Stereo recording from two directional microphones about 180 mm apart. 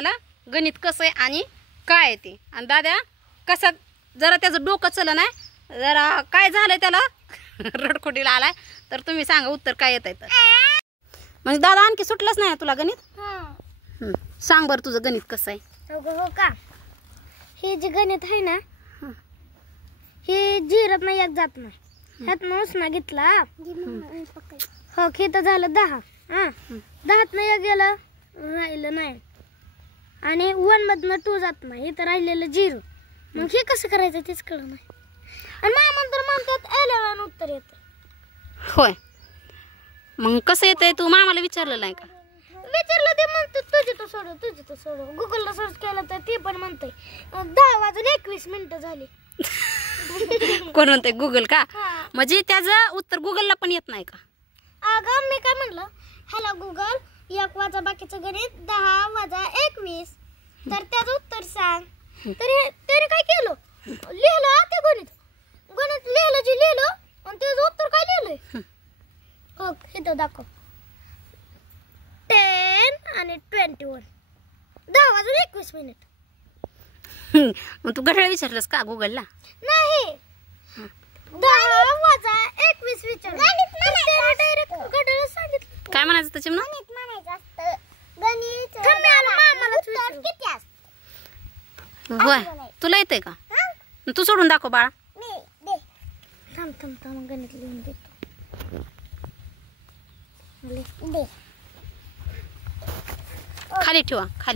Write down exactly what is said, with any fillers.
गणित कसं आहे आणि काय आहे ते. आणि दादा कसा जरा त्याचं डोकं चलं नाही, जरा काय झालं त्याला रडखोटीला आलाय, तर तुम्ही सांगा उत्तर काय येत आहे. तर म्हणजे दादा आणखी सुटलंच नाही तुला गणित. सांग बरं तुझं गणित कसं आहे. हो का, हे जे गणित आहे ना हे झिरत नाही, एक जात नाही, ह्यात उसना घेतला हो खेत झालं दहा, हा दहात नाही गेलं राहिलं नाही, आणि वन मधनं टू जात नाही, इथं राहिलेलं झिरो. मग हे कसं करायचं तेच कळलं नाही. आणि मामा तर म्हणतात इलेव्हन उत्तर येतं. होय, मग कसं येतंय तू मामाला विचारलं नाही का? विचारलं ते म्हणतात तुझी तो सोडव तुझी तो सोडव. गुगलला सर्च केलं तर ते पण म्हणतंय दहा वाजून एकवीस मिनिटं झाली. कोण म्हणतंय? गुगल का? म्हणजे त्याचं उत्तर गुगलला पण येत नाही का? अगं मी काय म्हणलं, हॅलो गुगल एक वाजा बाकीचं गणित दहा वाजा एकवीस, तर त्याचं उत्तर सांग. तरी तरी काय केलं, लिहिलं ते गणित गणित लिहिलं जे लिहिलं आणि त्याचं उत्तर काय लिहिलंय हो इथं दाखव. टेन आणि ट्वेंटी वन दहा वाजून एकवीस मिनिट. मग तू घड्याळ विचारलंस का गुगलला? नाही, दहा वाजा एकवीस विचारलं डायरेक्ट घड्याळ सांगितलं. काय म्हणायचं त्याच्या गणित म्हणायचं असतं. गणित किती असतं होय तुला येतंय का? तू सोडून दाखव बाळा. थांब थांब थांब गणित लिहून देतो. खाली ठेवा खाली.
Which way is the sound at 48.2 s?
25° left (ahead or behind).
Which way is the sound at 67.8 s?
35° left (ahead or behind).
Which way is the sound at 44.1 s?
20° left (ahead or behind).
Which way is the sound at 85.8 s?
5° left (ahead or behind).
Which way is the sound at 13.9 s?
15° left (ahead or behind).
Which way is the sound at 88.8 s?
80° left.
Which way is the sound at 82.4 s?
65° left (ahead or behind).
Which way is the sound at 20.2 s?
60° left (ahead or behind).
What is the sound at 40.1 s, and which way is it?
A woman's voice, 40° left (ahead or behind).